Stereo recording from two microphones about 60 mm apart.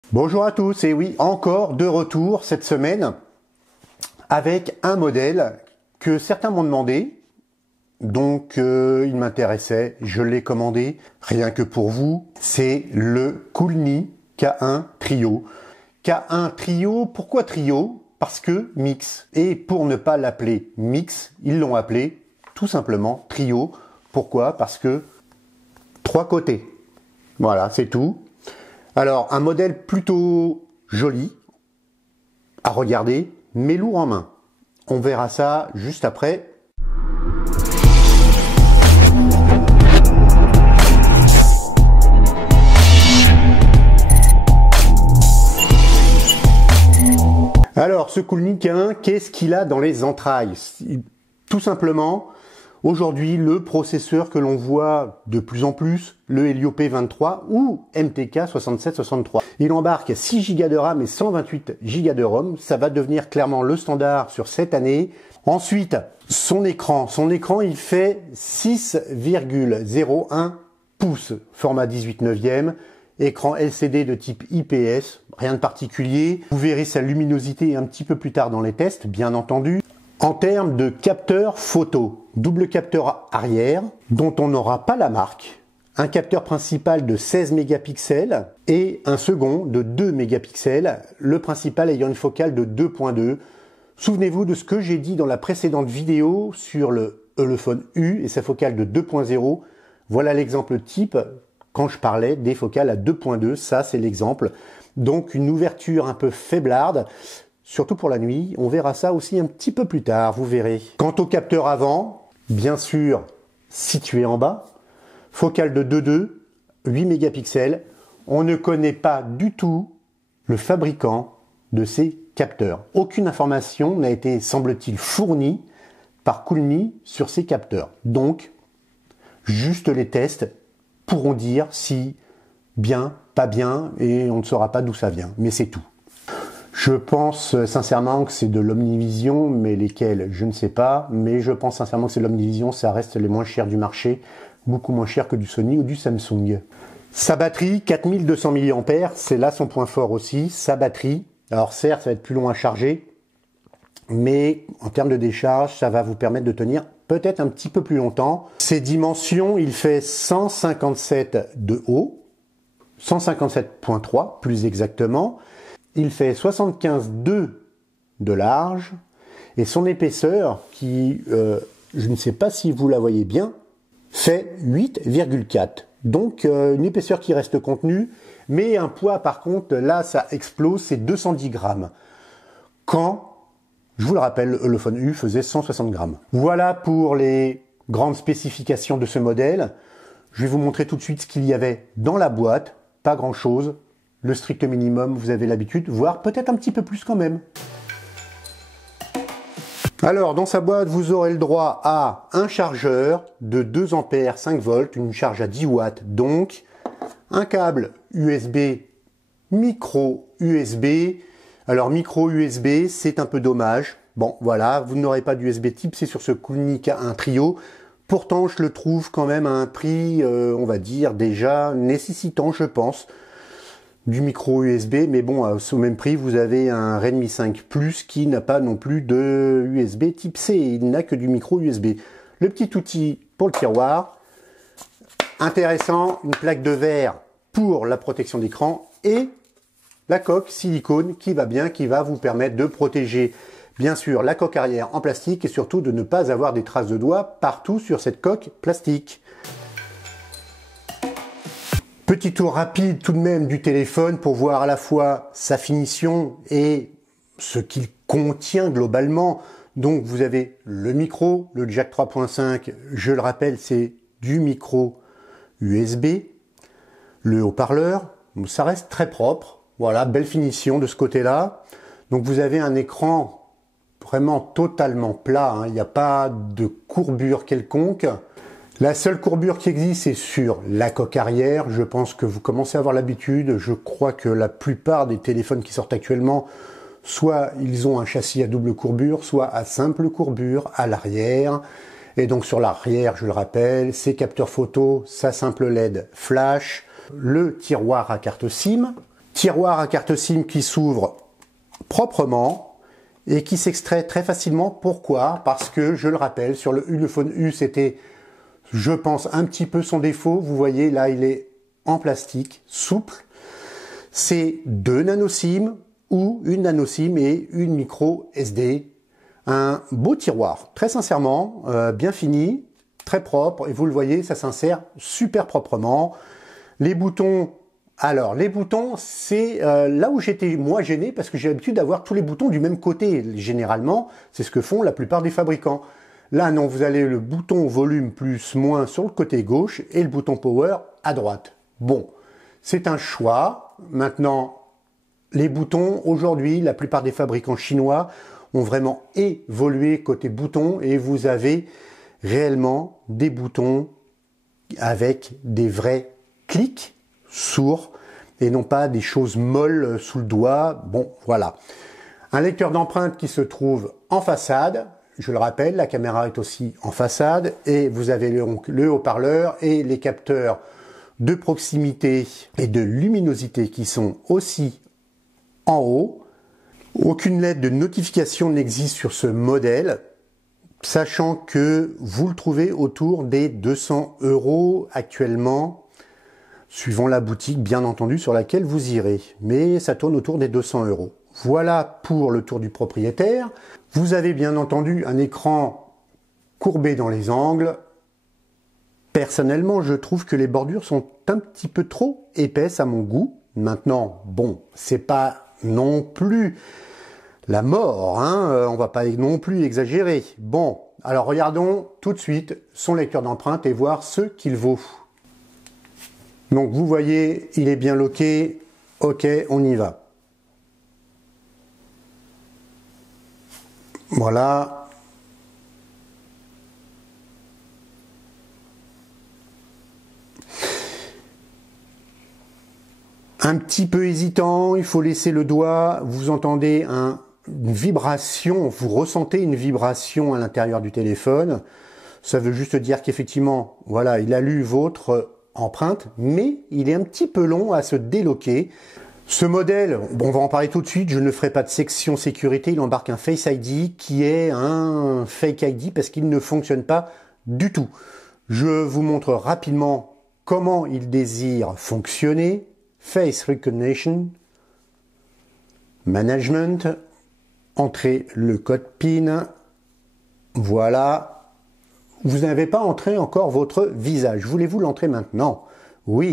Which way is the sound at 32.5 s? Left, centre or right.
Left.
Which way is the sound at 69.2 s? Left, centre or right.
Centre.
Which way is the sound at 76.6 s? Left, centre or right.
Centre.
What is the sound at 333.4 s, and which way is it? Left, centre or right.
Speech, centre.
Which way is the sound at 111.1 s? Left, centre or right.
Centre.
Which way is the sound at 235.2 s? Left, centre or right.
Centre.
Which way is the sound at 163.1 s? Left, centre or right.
Centre.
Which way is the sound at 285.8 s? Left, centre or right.
Centre.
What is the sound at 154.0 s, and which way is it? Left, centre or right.
Speech, centre.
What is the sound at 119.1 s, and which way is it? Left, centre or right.
Speech, centre.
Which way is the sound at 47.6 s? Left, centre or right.
Centre.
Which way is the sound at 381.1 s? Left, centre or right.
Centre.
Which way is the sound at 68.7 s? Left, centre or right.
Centre.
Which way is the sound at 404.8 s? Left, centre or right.
Centre.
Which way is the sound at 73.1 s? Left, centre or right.
Centre.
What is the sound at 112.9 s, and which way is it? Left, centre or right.
Speech, centre.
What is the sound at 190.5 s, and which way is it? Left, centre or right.
Speech, centre.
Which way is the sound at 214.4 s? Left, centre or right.
Centre.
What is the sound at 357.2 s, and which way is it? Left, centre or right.
Speech, centre.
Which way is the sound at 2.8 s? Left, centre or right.
Centre.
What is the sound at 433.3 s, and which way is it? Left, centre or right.
Speech, centre.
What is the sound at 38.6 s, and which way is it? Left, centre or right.
Music, centre.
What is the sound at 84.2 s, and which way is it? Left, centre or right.
Speech, left.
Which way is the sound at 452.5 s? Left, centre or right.
Centre.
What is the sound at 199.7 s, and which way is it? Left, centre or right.
Speech, centre.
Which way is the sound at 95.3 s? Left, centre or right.
Centre.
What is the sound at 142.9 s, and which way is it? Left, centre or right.
Speech, centre.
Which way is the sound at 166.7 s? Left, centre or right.
Centre.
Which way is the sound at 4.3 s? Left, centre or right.
Centre.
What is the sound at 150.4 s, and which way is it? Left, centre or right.
Speech, centre.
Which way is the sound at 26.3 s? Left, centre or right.
Centre.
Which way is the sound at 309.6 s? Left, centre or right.
Centre.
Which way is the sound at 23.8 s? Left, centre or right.
Centre.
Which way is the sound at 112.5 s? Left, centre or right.
Centre.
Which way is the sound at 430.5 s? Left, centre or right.
Centre.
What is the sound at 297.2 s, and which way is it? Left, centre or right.
Speech, centre.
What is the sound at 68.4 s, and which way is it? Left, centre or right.
Speech, centre.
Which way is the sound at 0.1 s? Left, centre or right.
Centre.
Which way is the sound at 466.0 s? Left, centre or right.
Centre.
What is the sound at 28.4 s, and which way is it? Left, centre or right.
Speech, centre.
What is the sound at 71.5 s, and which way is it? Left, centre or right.
Speech, left.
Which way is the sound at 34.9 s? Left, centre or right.
Centre.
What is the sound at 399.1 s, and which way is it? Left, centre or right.
Speech, centre.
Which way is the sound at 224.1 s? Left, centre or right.
Centre.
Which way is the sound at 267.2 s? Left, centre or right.
Centre.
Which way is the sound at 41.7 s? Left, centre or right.
Centre.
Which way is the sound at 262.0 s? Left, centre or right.
Centre.